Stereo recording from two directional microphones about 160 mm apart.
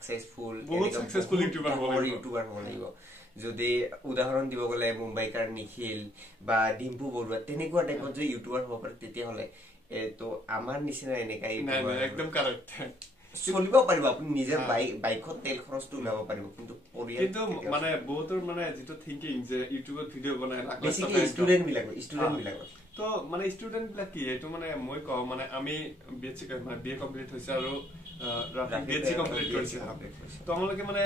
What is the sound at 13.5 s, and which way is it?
Speech, 15° right (ahead or behind).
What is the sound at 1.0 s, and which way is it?
A man's voice, centre (ahead or behind).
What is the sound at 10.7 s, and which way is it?
Speech, 10° right (ahead or behind).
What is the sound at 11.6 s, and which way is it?
Speech, 10° left (ahead or behind).